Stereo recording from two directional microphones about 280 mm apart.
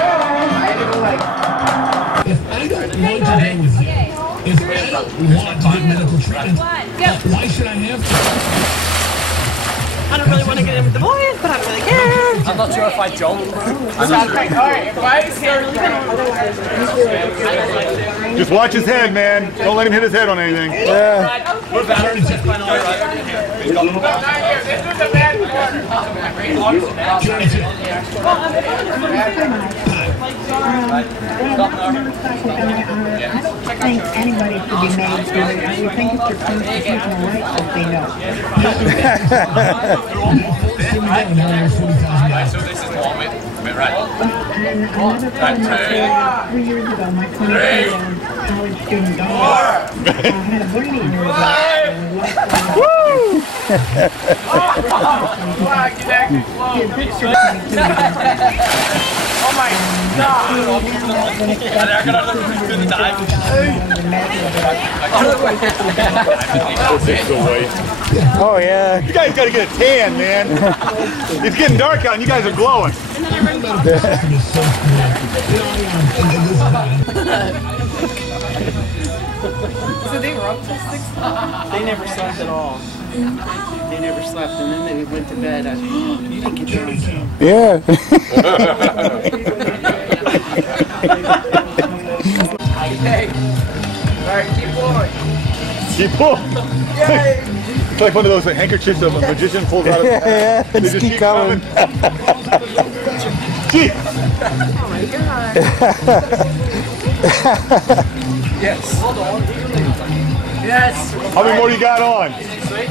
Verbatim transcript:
If I don't want to go with you, if I don't want to get medical treatment, why should I have to? I don't really want to get in with the boys, but I don't really care. I'm not sure if I jump. I'm not sure. Alright, why is here? Just watch his head, man. Don't let him hit his head on anything. Yeah. We're better than just fine. Alright. This is a bad corner. I don't think anybody should be made to it. We think it's your constitutional right to say no. Right, so this is one bit, bit right. And another thing that three years ago, my twenty-three-year-old college student daughter had a brain injury. Woo! Oh my God! They're gonna look through the dive. Oh yeah. You guys gotta get a tan, man. It's getting dark out and you guys are glowing. So they were up till six? They never slept at all. They never slept, and then they went to bed at, oh, you didn't get drunk. Yeah. Okay. Alright, keep going. Keep going. Yay! It's like one of those like, handkerchiefs that a magician pulls out of his yeah, yeah, just keep going. Keep! Oh my God. Yes. Hold on. Yes. How many more you got on?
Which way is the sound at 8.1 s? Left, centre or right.
Centre.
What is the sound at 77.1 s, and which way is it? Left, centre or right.
Speech, centre.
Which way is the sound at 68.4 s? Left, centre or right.
Centre.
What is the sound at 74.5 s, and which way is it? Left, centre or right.
Speech, centre.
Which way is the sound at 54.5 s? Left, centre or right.
Centre.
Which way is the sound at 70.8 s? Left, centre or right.
Centre.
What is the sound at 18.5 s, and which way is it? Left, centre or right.
A man's voice, centre.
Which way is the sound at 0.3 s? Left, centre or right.
Centre.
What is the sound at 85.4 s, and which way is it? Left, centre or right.
Speech, centre.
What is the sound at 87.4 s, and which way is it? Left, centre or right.
Speech, centre.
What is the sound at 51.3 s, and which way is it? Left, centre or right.
A man's voice, centre.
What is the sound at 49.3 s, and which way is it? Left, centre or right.
Speech, centre.